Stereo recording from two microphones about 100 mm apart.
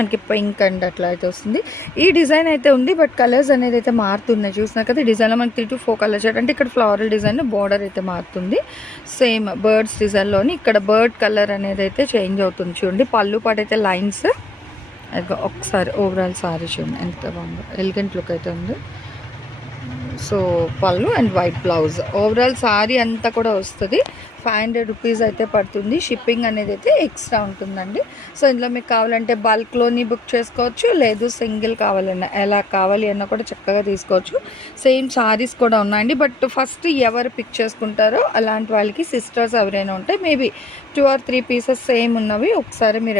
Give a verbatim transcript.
మనకి pink and అట్లా అయితే వస్తుంది. ఈ డిజైన్ అయితే ఉంది, బట్ కలర్స్ అనేది అయితే మారుతున్నాయి. చూసినా కదా డిజైన్లో మనకి త్రీ టు ఫోర్ కలర్స్ అంటే ఇక్కడ ఫ్లోరల్ డిజైన్ బార్డర్ అయితే మారుతుంది. సేమ్ బర్డ్స్ డిజైన్లోని ఇక్కడ బర్డ్ కలర్ అనేది అయితే చేంజ్ అవుతుంది. చూడండి పళ్ళు పాటు అయితే లైన్స్. ఒకసారి ఓవరాల్ సారీ చూడండి ఎంత బాగుందో, ఎలిగెంట్ లుక్ అయితే ఉంది. సో పళ్ళు and white blouse, overall sorry అంతా కూడా వస్తుంది. ఫైవ్ హండ్రెడ్ రూపీస్ అయితే పడుతుంది. షిప్పింగ్ అనేది అయితే ఎక్స్ట్రా ఉంటుందండి. సో ఇందులో మీకు కావాలంటే బల్క్లోని బుక్ చేసుకోవచ్చు, లేదు సింగిల్ కావాలన్నా ఎలా కావాలి అన్నా కూడా చక్కగా తీసుకోవచ్చు. సేమ్ సారీస్ కూడా ఉన్నాయండి. బట్ ఫస్ట్ ఎవరు పిక్ చేసుకుంటారో అలాంటి వాళ్ళకి సిస్టర్స్ ఎవరైనా ఉంటే maybe two are three pieces same ఉన్నవి ఒకసారి మీరు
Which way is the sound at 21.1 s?
5° left (ahead or behind).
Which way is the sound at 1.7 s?
20° left (ahead or behind).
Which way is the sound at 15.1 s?
20° left (ahead or behind).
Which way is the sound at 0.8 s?
45° left (ahead or behind).